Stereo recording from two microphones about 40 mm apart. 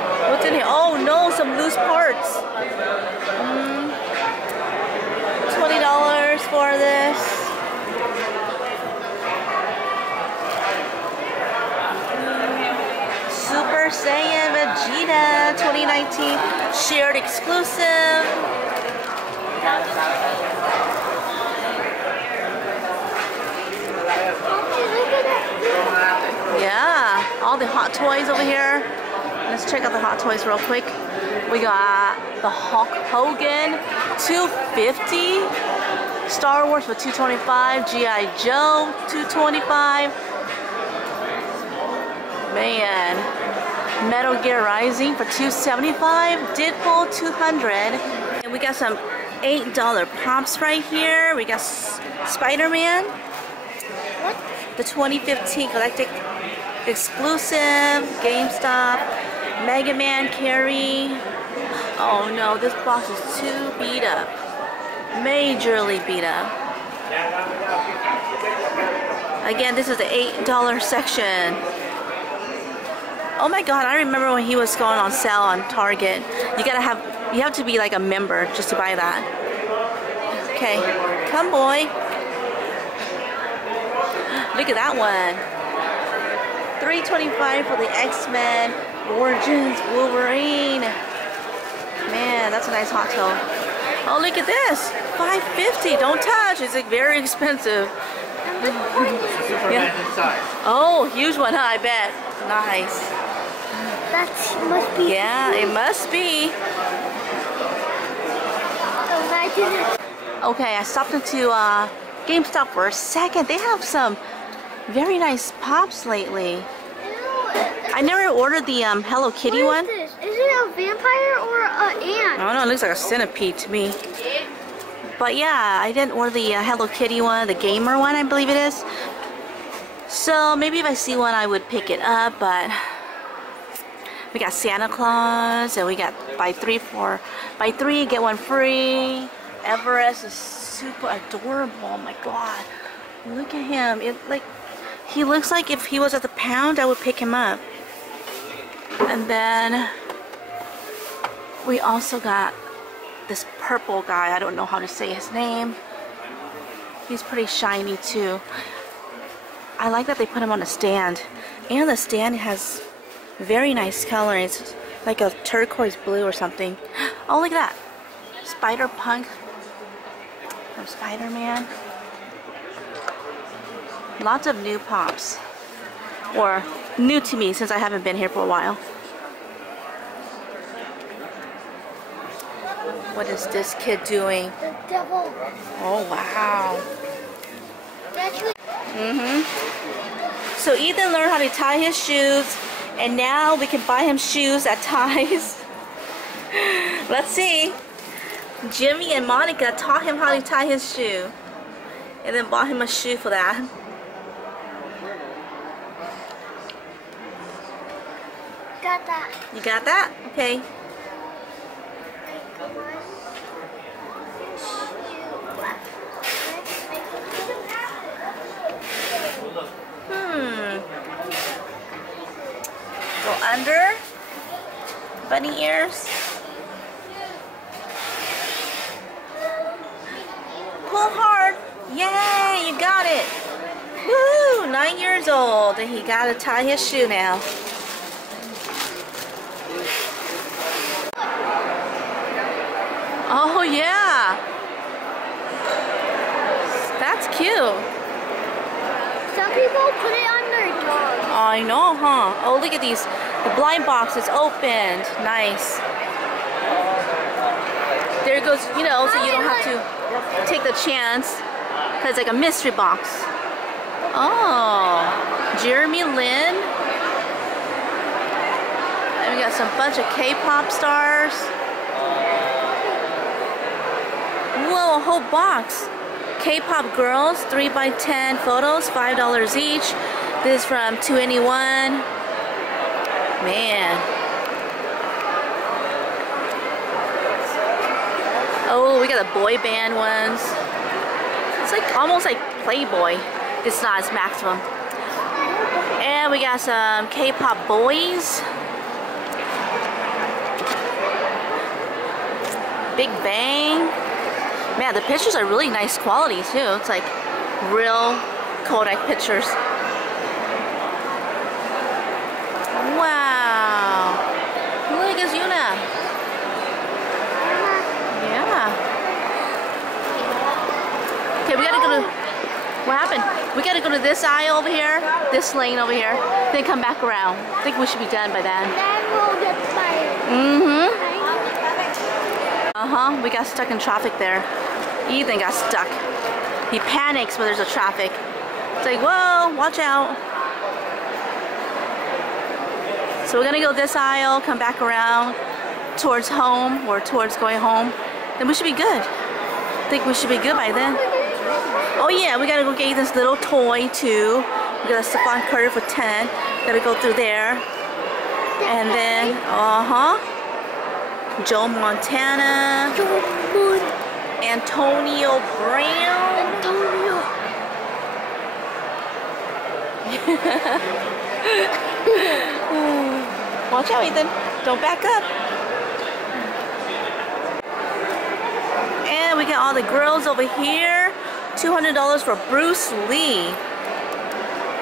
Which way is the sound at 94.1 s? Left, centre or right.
Centre.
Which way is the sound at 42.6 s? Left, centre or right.
Centre.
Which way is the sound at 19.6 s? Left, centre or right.
Left.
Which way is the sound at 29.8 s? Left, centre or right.
Left.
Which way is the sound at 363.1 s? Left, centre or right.
Left.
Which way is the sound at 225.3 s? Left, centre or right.
Centre.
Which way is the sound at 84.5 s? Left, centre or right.
Centre.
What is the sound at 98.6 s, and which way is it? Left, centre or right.
Speech, left.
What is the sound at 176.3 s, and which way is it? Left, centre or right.
Speech, left.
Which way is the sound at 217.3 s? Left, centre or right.
Left.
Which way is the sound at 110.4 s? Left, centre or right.
Centre.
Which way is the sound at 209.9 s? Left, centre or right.
Centre.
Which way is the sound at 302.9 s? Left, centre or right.
Centre.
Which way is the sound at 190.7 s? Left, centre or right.
Centre.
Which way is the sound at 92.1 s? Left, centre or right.
Centre.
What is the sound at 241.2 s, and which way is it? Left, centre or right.
Chatter, left.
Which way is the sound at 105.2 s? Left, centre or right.
Left.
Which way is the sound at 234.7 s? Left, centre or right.
Centre.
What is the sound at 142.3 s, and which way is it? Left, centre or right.
Speech, left.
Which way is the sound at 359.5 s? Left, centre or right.
Centre.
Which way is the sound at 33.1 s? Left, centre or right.
Centre.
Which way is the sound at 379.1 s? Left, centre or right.
Centre.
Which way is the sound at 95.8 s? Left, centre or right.
Centre.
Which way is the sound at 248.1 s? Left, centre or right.
Left.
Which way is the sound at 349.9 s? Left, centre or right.
Centre.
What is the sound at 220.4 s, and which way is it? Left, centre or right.
A woman's voice, centre.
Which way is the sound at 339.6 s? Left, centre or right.
Centre.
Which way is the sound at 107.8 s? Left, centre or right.
Left.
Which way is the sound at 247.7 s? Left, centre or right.
Left.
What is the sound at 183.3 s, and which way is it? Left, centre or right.
Speech, centre.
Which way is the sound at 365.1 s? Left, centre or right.
Centre.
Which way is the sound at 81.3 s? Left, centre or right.
Centre.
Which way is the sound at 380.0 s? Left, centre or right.
Centre.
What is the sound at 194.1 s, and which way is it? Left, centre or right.
Speech, centre.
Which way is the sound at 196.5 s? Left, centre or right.
Centre.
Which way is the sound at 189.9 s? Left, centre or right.
Left.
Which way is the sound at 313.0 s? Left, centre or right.
Centre.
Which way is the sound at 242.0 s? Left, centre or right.
Left.